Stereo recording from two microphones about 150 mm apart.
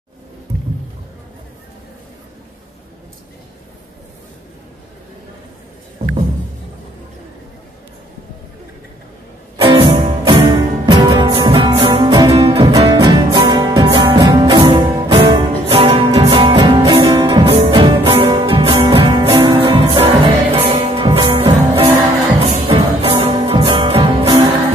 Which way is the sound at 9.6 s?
35° right (ahead or behind).